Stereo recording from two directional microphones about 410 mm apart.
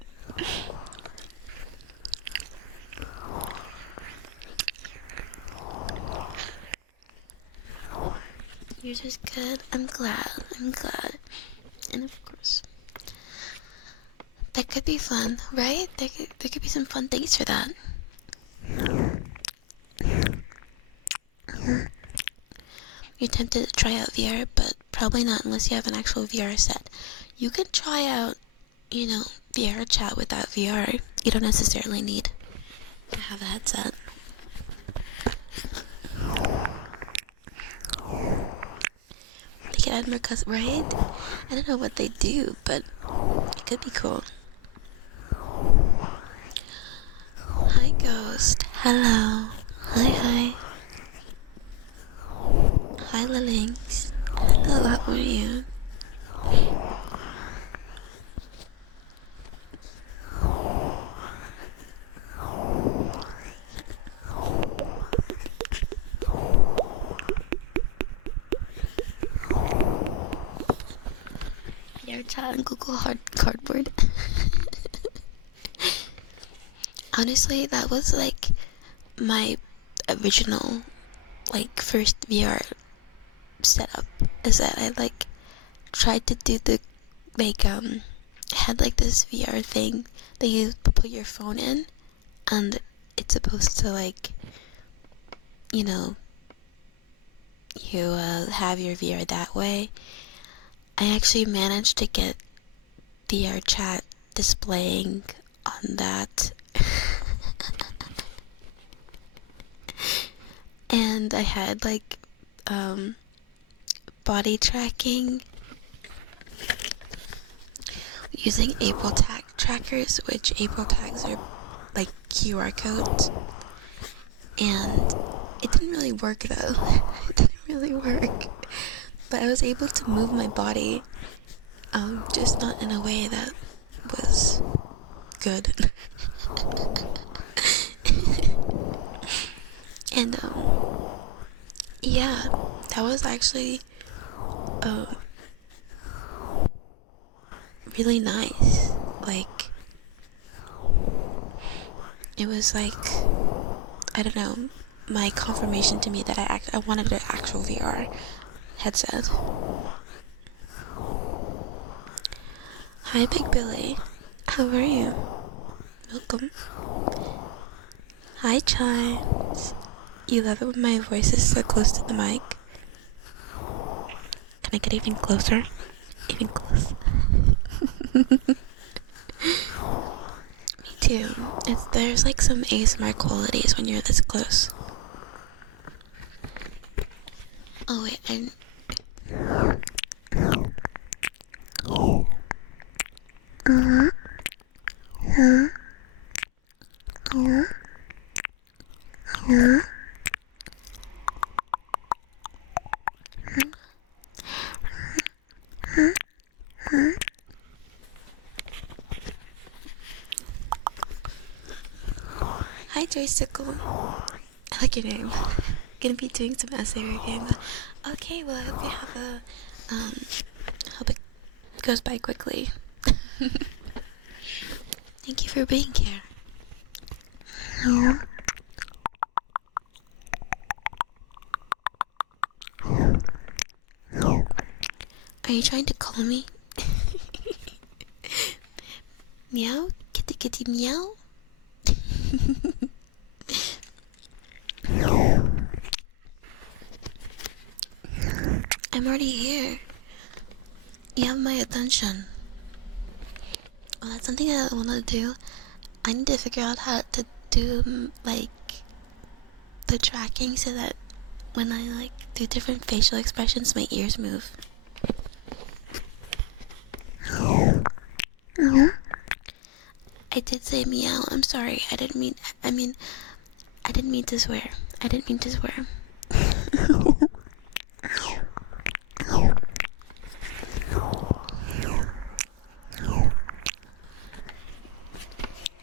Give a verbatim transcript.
You're just good. I'm glad. I'm glad. And of course, that could be fun, right? There could, there could be some fun dates for that. You're tempted to try out V R, but probably not unless you have an actual V R set. You can try out, you know, V R chat without V R. You don't necessarily need to have a headset. They could add more cus- right? I don't know what they do, but it could be cool. Hi, Ghost. Hello. Hi, hi. Hi, Lilinx. Hello, how are you? Your chat on Google Hard Cardboard. Honestly, that was like my original, like, first V R setup. Is that I like tried to do the like um had like this V R thing that you put your phone in, and it's supposed to like, you know, you uh, have your V R that way. I actually managed to get V R chat displaying on that. And I had like um body tracking using April tag trackers, which April tags are like Q R codes, and it didn't really work though. It didn't really work, but I was able to move my body, um, just not in a way that was good. And um, yeah, that was actually um, really nice. Like, it was like, I don't know, my confirmation to me that I act- I wanted an actual V R headset. Hi, Big Billy. How are you? Welcome. Hi, Chimes. You love it when my voice is so close to the mic. Can I get even closer? Even closer. Me too. It's, there's like some A S M R qualities when you're this close. Oh wait, I'm... Uh-huh. Huh? Huh? Huh? Hi, Joysicle. I like your name. Gonna be doing some essay reading. Okay, well, I hope you have a, um, hope it goes by quickly. Thank you for being here. Yeah. Are you trying to call me? Meow? Kitty kitty meow? I'm already here. You have my attention. Well, that's something I want to do. I need to figure out how to do, like, the tracking so that when I, like, do different facial expressions, my ears move. Yeah. I did say meow. I'm sorry. I didn't mean, I mean, I didn't mean to swear. I didn't mean to swear.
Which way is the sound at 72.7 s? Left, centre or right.
Left.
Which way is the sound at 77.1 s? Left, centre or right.
Left.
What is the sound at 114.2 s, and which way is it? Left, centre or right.
Speech, left.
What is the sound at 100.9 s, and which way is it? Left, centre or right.
Speech, left.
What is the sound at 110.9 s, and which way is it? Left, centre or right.
Speech, left.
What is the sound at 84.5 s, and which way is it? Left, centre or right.
Speech, left.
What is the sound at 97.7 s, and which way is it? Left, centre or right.
Speech, left.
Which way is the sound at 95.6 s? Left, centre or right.
Left.